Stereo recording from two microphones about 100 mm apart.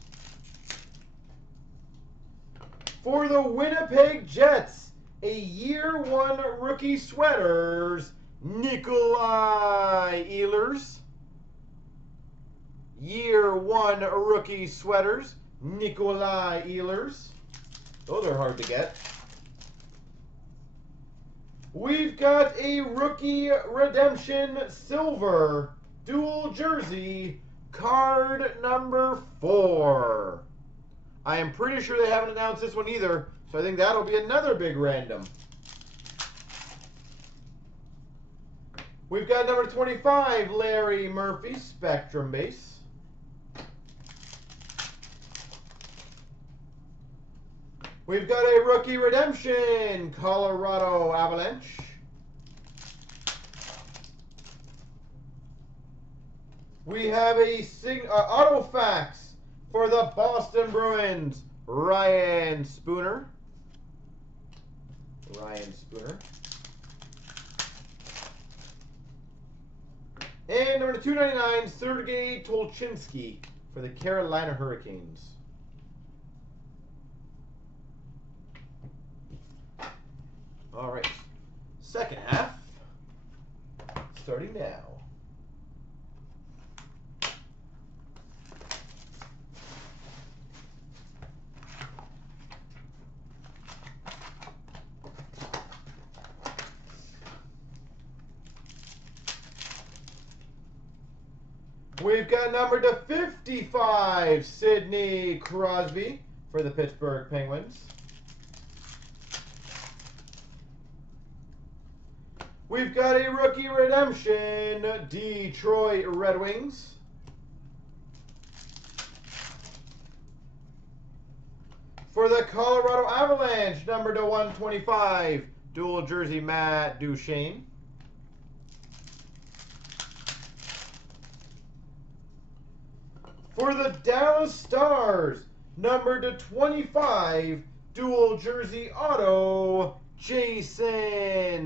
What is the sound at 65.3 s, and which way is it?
Typewriter, 20° right (ahead or behind).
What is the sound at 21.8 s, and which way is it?
Speech, 25° right (ahead or behind).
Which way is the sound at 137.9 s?
30° right (ahead or behind).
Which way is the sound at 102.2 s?
35° right (ahead or behind).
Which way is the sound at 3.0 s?
30° right (ahead or behind).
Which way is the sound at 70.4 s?
35° right (ahead or behind).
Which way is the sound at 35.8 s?
20° right (ahead or behind).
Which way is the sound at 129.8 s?
20° right (ahead or behind).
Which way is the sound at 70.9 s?
30° right (ahead or behind).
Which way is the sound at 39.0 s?
30° right (ahead or behind).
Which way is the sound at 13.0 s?
30° right (ahead or behind).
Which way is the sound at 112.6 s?
35° right (ahead or behind).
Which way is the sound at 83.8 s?
20° right (ahead or behind).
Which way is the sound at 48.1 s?
30° right (ahead or behind).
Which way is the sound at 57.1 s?
35° right (ahead or behind).